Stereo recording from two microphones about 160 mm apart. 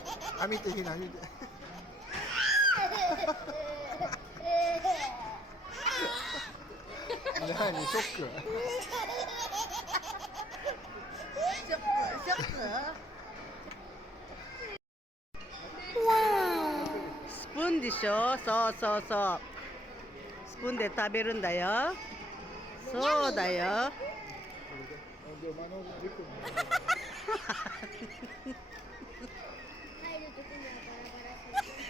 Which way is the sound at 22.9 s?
Centre (ahead or behind).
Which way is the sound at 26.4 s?
Centre (ahead or behind).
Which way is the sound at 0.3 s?
20° left (ahead or behind).